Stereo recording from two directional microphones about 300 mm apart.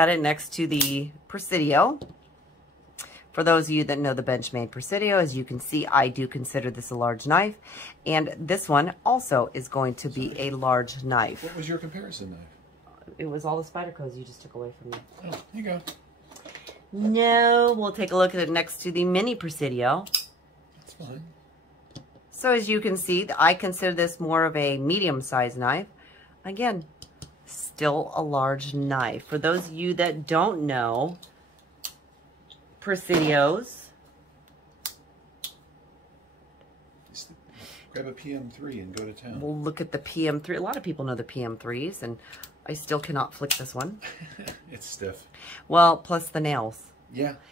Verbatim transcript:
next to the Presidio. For those of you that know the Benchmade Presidio, as you can see, I do consider this a large knife. And this one also is going to be a large knife. What was your comparison knife? It was all the Spydercos you just took away from me. Oh, here you go. No, we'll take a look at it next to the Mini Presidio. That's fine. So as you can see, I consider this more of a medium-sized knife. Again, still a large knife. For those of you that don't know, Presidios. Grab a P M three and go to town. We'll look at the P M three. A lot of people know the P M threes, and I still cannot flick this one. It's stiff. Well, plus the nails. Yeah.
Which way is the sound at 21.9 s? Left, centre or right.
Centre.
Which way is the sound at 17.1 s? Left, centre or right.
Centre.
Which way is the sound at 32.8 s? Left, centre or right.
Centre.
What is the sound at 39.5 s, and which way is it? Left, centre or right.
Speech, centre.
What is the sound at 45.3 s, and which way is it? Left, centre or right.
Speech, centre.